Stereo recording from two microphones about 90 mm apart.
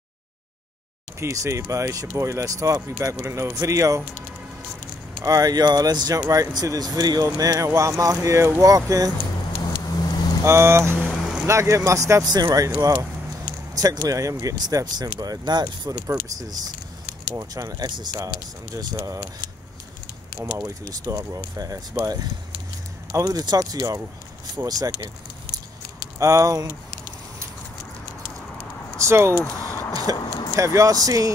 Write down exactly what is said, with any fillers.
Peace, everybody. It's your boy Let's Talk. We back with another video. Alright, y'all, let's jump right into this video, man. While I'm out here walking, uh, I'm not getting my steps in right now. Well, technically I am getting steps in, but not for the purposes on trying to exercise. I'm just uh, on my way to the store real fast. But I wanted to talk to y'all for a second. Um, so, have y'all seen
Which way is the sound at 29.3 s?
25° left (ahead or behind).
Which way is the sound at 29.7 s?
25° left (ahead or behind).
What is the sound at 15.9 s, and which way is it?
Speech, 40° right (ahead or behind).